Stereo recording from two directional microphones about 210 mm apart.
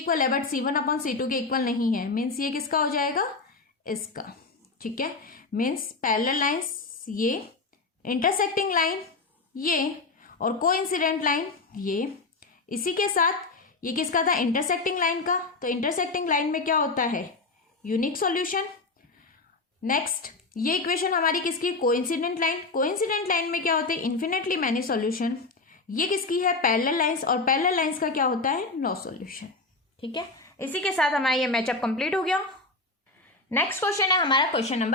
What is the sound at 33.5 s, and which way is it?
Speech, 10° left (ahead or behind).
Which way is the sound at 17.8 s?
40° left (ahead or behind).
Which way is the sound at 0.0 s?
45° left (ahead or behind).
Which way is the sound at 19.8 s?
40° left (ahead or behind).